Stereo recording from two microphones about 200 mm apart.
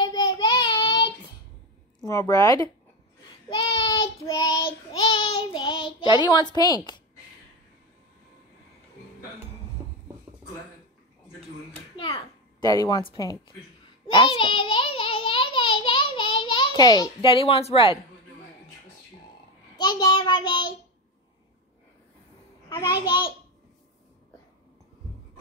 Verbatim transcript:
You want red? Red, red, red, red. Daddy wants pink. Glad you're doing good. No. Daddy wants pink. Ask okay, Daddy wants red. Daddy, red.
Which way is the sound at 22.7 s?
20° left (ahead or behind).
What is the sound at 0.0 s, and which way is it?
Child singing, 25° left (ahead or behind).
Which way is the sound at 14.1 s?
25° left (ahead or behind).